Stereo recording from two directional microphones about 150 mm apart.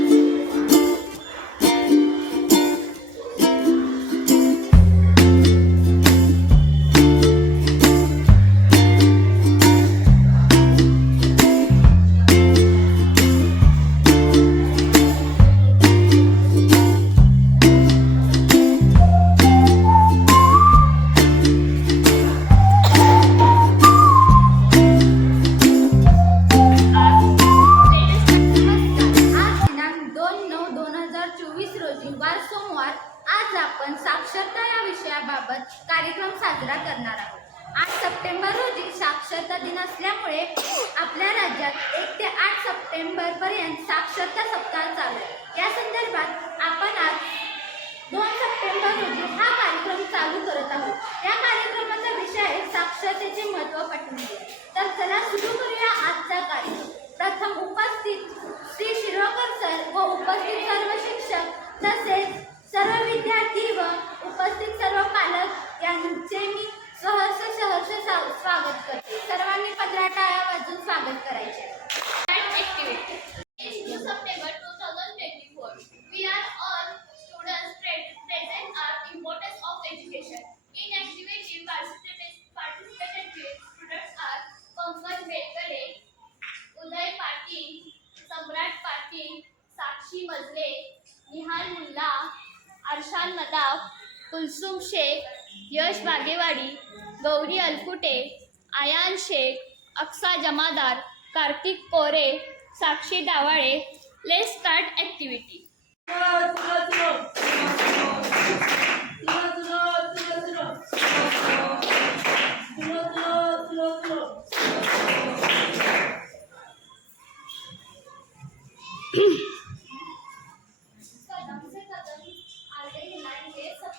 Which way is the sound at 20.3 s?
Centre (ahead or behind).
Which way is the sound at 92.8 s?
20° right (ahead or behind).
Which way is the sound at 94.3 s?
20° right (ahead or behind).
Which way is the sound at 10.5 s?
Centre (ahead or behind).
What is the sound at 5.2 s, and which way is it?
Music, centre (ahead or behind).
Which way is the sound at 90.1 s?
20° right (ahead or behind).